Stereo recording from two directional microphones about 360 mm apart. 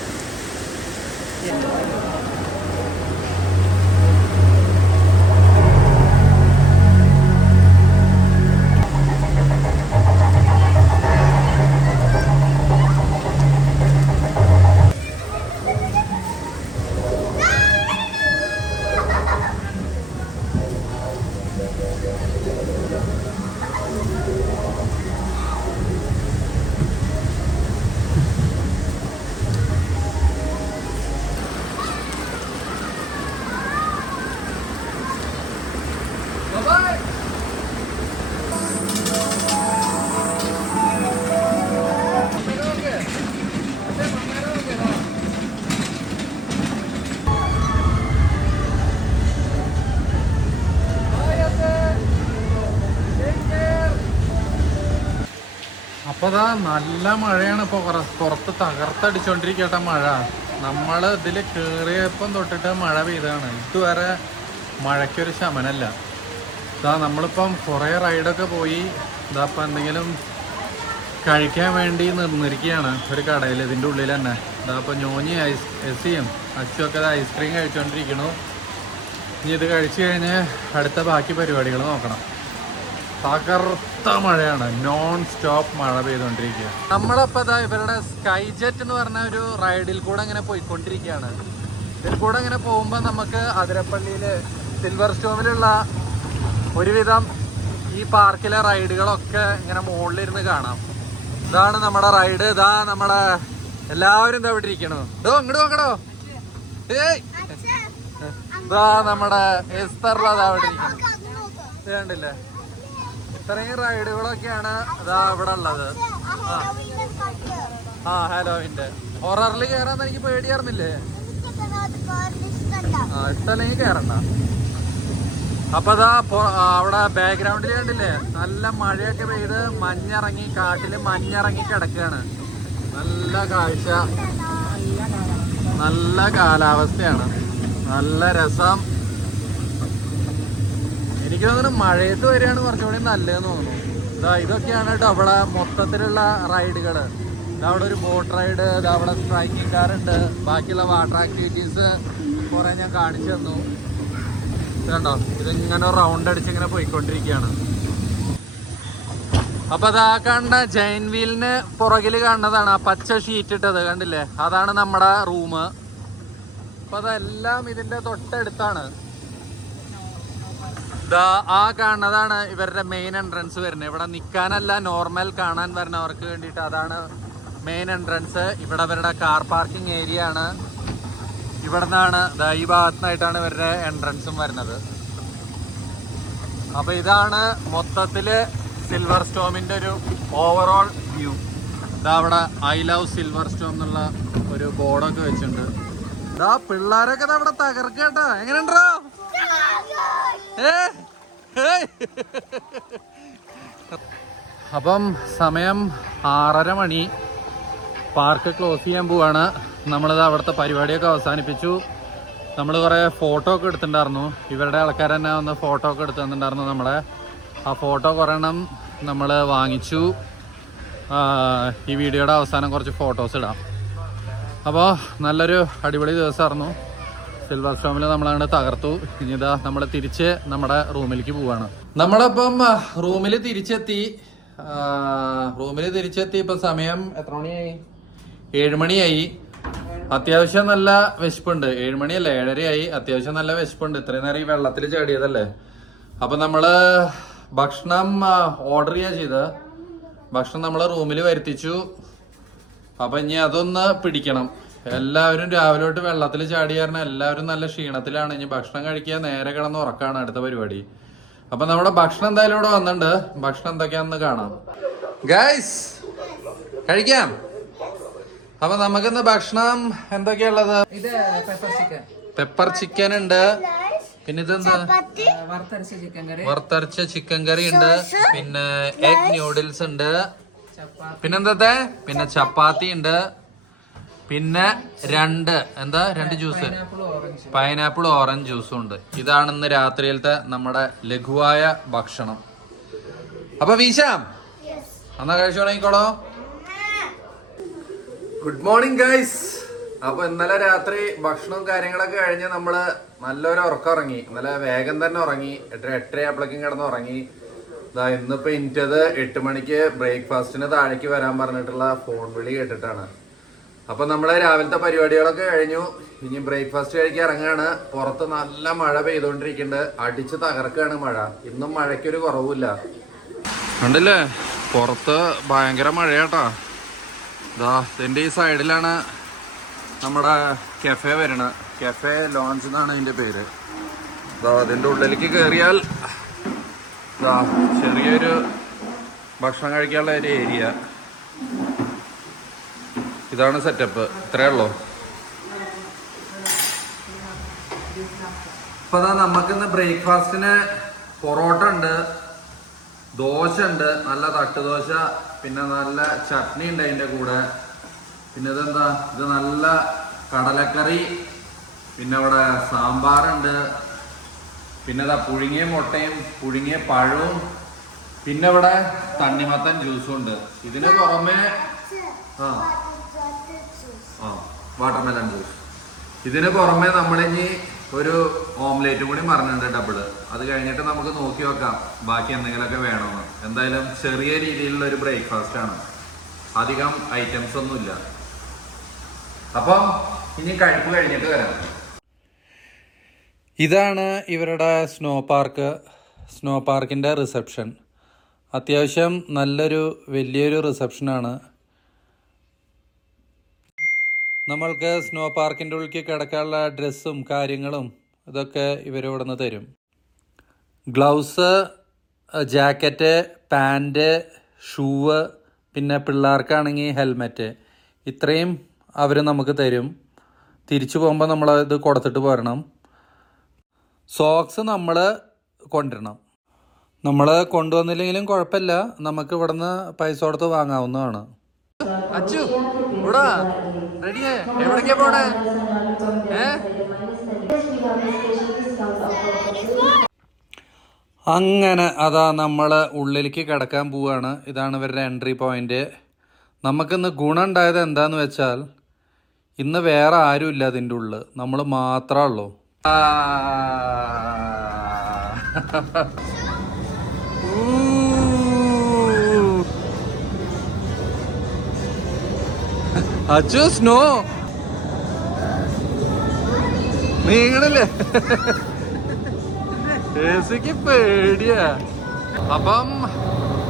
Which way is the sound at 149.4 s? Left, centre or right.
Centre.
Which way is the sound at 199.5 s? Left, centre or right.
Centre.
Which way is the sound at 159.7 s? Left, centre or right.
Centre.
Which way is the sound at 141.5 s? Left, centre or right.
Centre.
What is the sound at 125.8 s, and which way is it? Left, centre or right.
Speech, centre.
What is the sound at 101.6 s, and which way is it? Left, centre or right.
A man's voice, centre.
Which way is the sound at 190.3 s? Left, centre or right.
Centre.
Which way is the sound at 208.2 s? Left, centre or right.
Centre.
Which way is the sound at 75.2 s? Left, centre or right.
Centre.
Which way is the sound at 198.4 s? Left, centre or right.
Centre.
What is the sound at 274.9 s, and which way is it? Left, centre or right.
A child's voice, left.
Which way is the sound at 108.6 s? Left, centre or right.
Centre.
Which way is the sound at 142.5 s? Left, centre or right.
Right.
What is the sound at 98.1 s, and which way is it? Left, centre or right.
A man's voice, centre.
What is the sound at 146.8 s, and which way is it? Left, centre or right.
Speech, right.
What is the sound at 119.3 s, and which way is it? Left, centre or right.
Speech, centre.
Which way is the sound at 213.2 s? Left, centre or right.
Centre.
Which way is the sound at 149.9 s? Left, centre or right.
Right.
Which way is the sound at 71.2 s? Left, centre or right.
Centre.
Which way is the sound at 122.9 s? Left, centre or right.
Centre.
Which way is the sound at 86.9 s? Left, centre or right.
Centre.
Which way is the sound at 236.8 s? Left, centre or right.
Centre.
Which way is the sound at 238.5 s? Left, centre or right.
Centre.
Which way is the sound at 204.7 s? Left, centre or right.
Centre.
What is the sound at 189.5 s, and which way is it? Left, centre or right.
Vehicle, centre.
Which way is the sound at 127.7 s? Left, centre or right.
Right.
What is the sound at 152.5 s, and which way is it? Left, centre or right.
Speech, right.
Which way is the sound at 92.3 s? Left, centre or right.
Centre.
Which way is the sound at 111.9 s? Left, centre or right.
Centre.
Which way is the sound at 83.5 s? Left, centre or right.
Centre.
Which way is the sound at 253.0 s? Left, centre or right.
Centre.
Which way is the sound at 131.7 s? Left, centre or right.
Right.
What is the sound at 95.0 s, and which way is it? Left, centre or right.
A man's voice, centre.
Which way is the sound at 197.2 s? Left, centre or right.
Centre.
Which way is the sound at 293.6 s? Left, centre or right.
Centre.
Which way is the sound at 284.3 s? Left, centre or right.
Centre.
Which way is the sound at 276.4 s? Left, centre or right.
Centre.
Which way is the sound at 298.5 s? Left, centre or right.
Centre.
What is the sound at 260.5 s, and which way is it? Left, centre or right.
A man's voice, centre.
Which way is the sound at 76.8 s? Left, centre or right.
Centre.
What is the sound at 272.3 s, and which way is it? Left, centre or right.
A man's voice, centre.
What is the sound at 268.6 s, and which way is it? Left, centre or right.
A man's voice, centre.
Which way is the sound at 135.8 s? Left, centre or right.
Centre.